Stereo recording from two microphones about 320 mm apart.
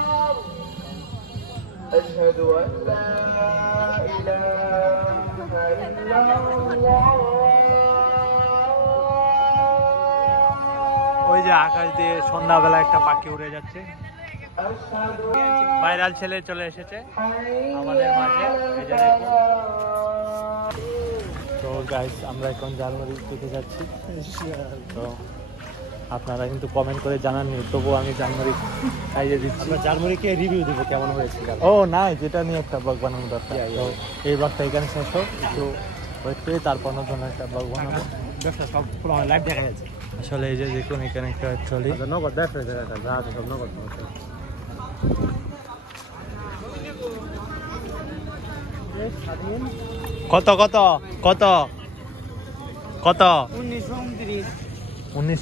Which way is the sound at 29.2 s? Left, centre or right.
Centre.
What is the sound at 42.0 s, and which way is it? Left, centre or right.
Speech, centre.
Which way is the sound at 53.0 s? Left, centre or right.
Centre.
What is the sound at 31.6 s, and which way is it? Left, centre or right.
Speech, centre.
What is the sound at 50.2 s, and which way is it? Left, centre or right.
Speech, centre.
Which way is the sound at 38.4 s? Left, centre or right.
Right.